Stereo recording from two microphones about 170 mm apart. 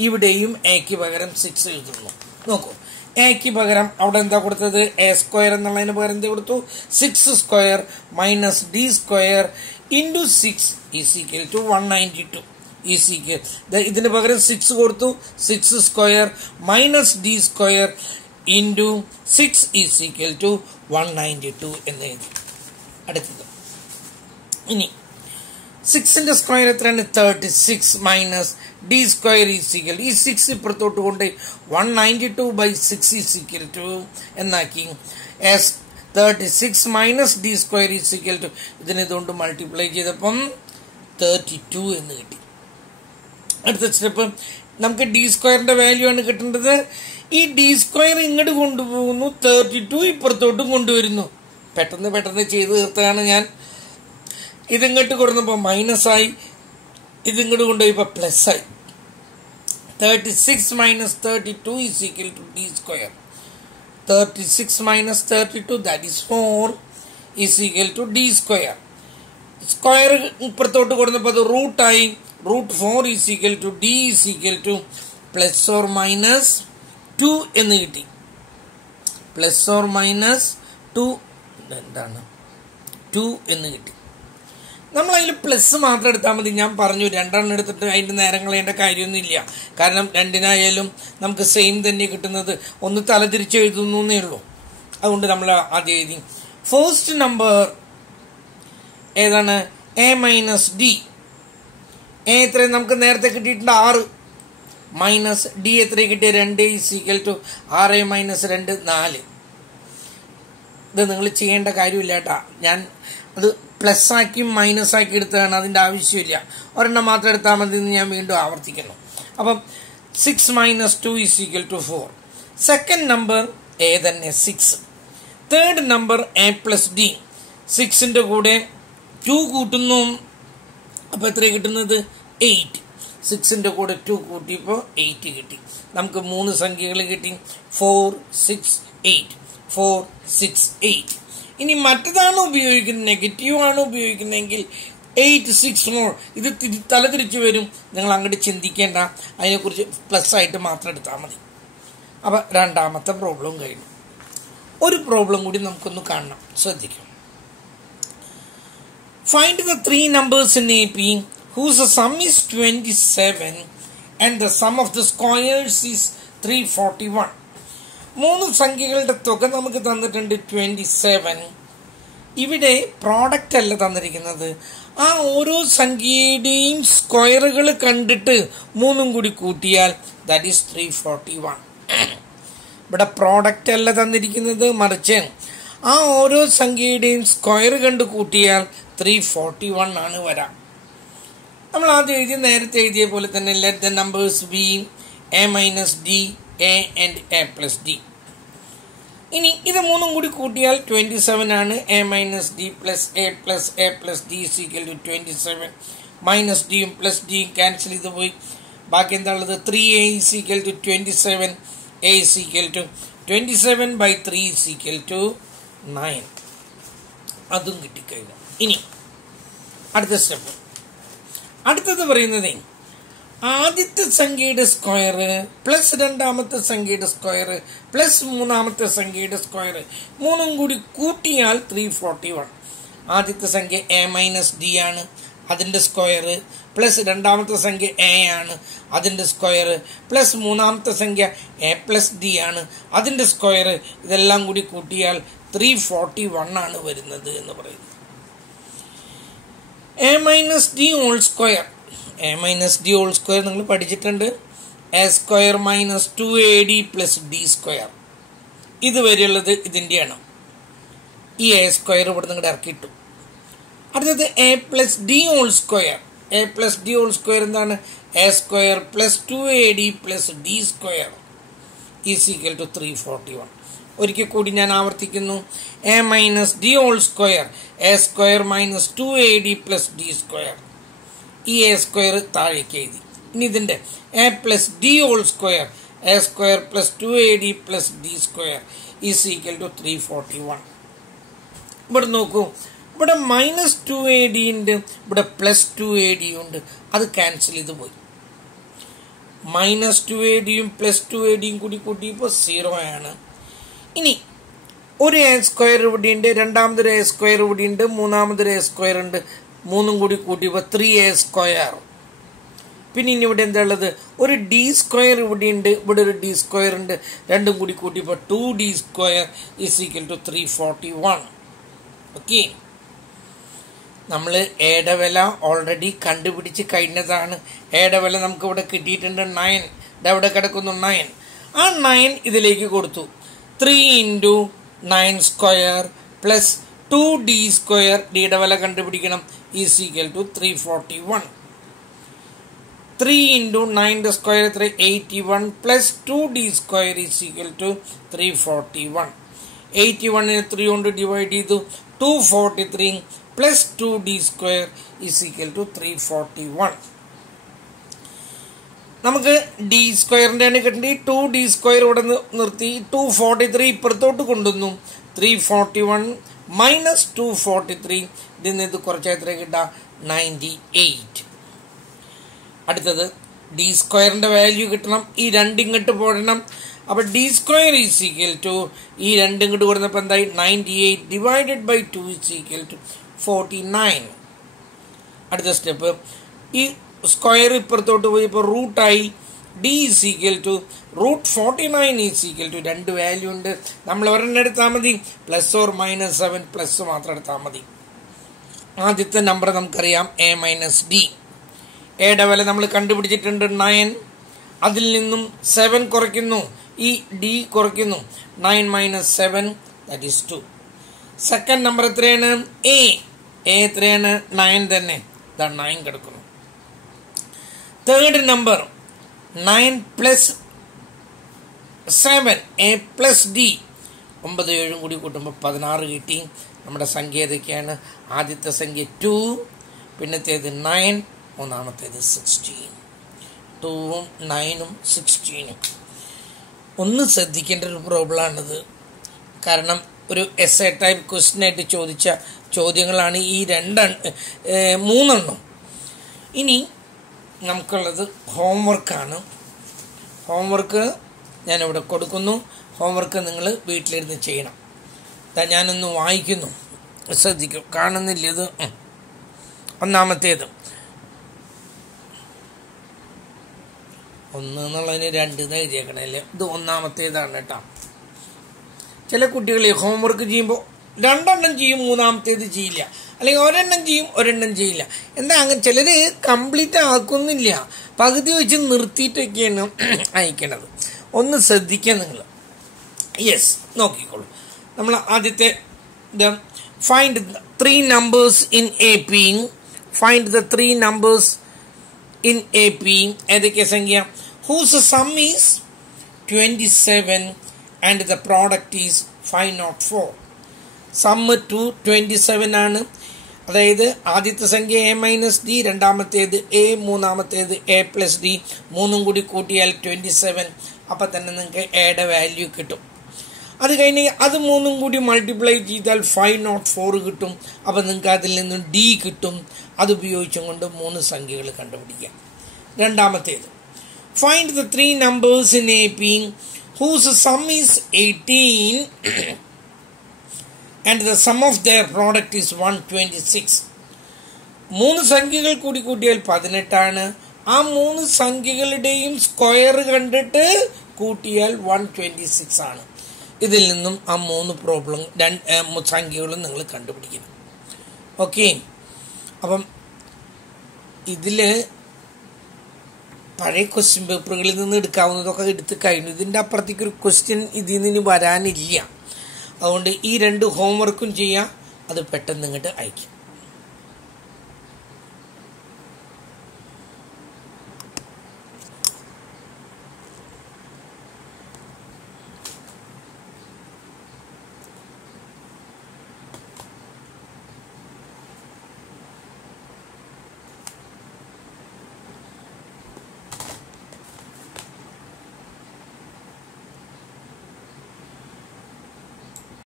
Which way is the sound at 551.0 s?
35° right (ahead or behind).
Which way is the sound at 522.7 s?
45° right (ahead or behind).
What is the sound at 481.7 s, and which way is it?
A woman's voice, 25° right (ahead or behind).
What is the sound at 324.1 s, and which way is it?
Speech, 25° right (ahead or behind).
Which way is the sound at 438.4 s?
Centre (ahead or behind).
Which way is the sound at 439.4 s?
35° right (ahead or behind).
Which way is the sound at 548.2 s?
30° right (ahead or behind).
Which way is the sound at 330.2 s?
25° right (ahead or behind).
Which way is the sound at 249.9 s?
30° right (ahead or behind).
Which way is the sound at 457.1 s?
5° right (ahead or behind).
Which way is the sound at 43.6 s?
30° right (ahead or behind).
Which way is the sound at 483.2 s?
30° right (ahead or behind).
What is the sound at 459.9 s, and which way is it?
Speech, 10° right (ahead or behind).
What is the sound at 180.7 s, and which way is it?
Speech, 30° right (ahead or behind).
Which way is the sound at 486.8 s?
30° right (ahead or behind).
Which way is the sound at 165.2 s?
35° right (ahead or behind).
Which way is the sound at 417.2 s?
35° right (ahead or behind).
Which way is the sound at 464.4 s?
40° right (ahead or behind).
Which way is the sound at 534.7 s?
35° right (ahead or behind).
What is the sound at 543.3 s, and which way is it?
Speech, 35° right (ahead or behind).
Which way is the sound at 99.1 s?
30° right (ahead or behind).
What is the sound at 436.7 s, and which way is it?
Speech, 35° right (ahead or behind).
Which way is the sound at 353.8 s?
35° right (ahead or behind).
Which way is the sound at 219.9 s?
25° right (ahead or behind).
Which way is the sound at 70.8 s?
30° right (ahead or behind).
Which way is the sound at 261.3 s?
35° right (ahead or behind).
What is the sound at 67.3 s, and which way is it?
Speech, 30° right (ahead or behind).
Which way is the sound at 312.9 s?
25° right (ahead or behind).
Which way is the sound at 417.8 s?
30° right (ahead or behind).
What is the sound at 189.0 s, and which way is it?
A woman's voice, 35° right (ahead or behind).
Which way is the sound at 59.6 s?
30° right (ahead or behind).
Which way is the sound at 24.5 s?
30° right (ahead or behind).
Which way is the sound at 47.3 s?
30° right (ahead or behind).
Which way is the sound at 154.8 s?
25° right (ahead or behind).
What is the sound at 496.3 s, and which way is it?
Speech, 50° right (ahead or behind).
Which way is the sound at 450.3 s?
30° right (ahead or behind).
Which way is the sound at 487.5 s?
10° right (ahead or behind).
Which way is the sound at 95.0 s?
40° right (ahead or behind).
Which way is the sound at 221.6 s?
30° right (ahead or behind).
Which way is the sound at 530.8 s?
50° right (ahead or behind).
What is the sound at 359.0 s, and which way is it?
Speech, 25° right (ahead or behind).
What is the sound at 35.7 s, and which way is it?
Speech, 20° right (ahead or behind).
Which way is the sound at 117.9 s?
25° right (ahead or behind).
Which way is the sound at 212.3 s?
35° right (ahead or behind).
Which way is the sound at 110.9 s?
25° right (ahead or behind).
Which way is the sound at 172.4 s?
30° right (ahead or behind).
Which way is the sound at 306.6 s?
20° right (ahead or behind).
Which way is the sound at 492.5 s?
25° right (ahead or behind).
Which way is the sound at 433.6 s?
35° right (ahead or behind).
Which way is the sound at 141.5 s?
40° right (ahead or behind).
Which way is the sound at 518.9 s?
40° right (ahead or behind).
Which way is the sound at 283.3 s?
35° right (ahead or behind).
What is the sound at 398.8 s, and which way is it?
Speech, 35° right (ahead or behind).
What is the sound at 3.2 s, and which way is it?
Speech, 25° right (ahead or behind).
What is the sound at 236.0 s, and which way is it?
Speech, 45° right (ahead or behind).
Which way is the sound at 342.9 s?
30° right (ahead or behind).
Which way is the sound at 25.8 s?
25° right (ahead or behind).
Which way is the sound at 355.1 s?
20° right (ahead or behind).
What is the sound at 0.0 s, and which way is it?
Speech, 25° right (ahead or behind).